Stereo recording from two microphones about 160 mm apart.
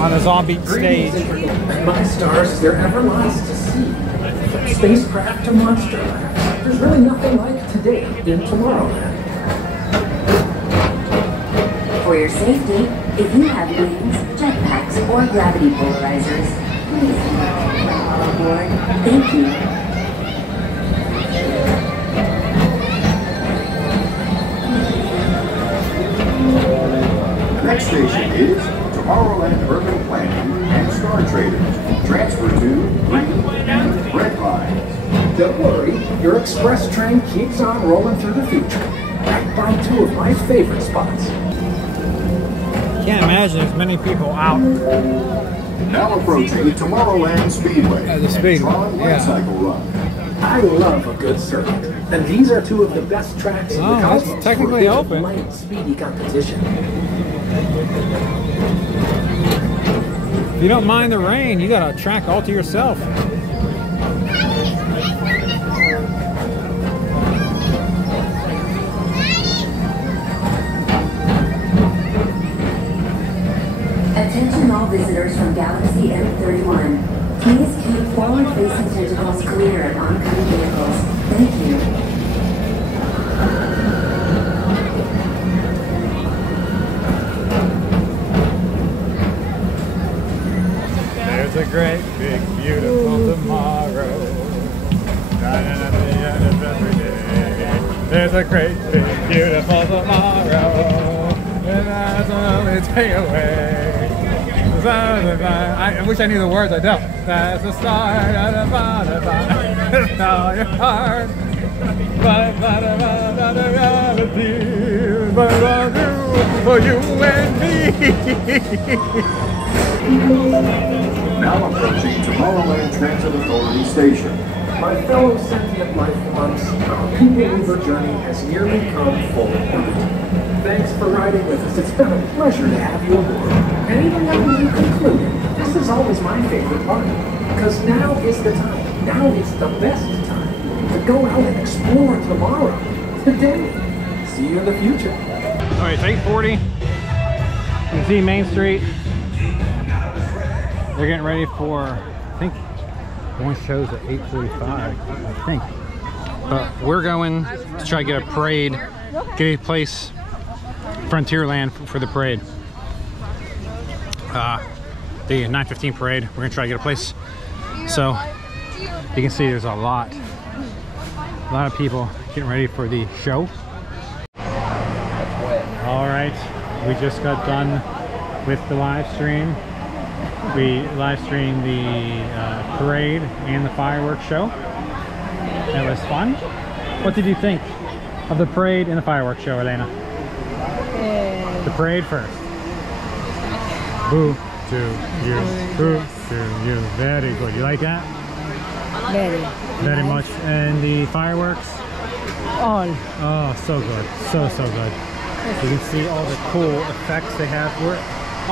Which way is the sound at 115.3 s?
25° right (ahead or behind).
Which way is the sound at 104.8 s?
Centre (ahead or behind).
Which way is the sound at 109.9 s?
10° left (ahead or behind).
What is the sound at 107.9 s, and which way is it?
Music, 20° left (ahead or behind).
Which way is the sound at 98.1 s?
5° left (ahead or behind).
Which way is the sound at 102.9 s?
15° left (ahead or behind).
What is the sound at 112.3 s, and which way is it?
Music, 55° left (ahead or behind).